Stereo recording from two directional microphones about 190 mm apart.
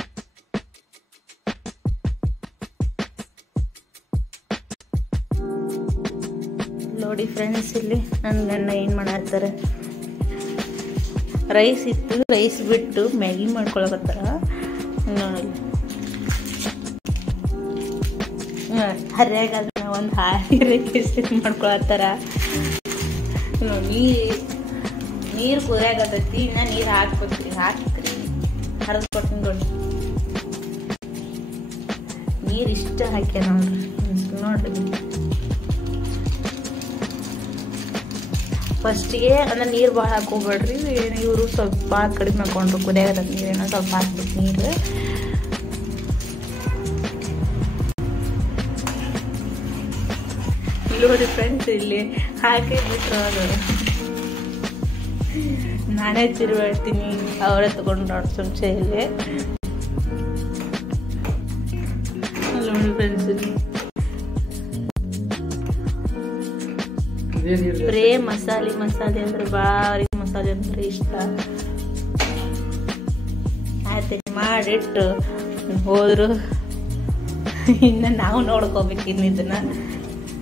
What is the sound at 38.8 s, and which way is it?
Speech, 5° left (ahead or behind).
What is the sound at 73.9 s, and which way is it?
Speech, 10° left (ahead or behind).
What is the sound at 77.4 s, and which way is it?
Music, 5° left (ahead or behind).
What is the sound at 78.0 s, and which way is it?
Music, 15° left (ahead or behind).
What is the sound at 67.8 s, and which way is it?
Music, centre (ahead or behind).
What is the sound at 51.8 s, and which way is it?
Speech, 10° left (ahead or behind).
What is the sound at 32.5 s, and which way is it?
Speech, 15° left (ahead or behind).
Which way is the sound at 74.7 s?
5° left (ahead or behind).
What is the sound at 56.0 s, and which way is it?
A woman's voice, centre (ahead or behind).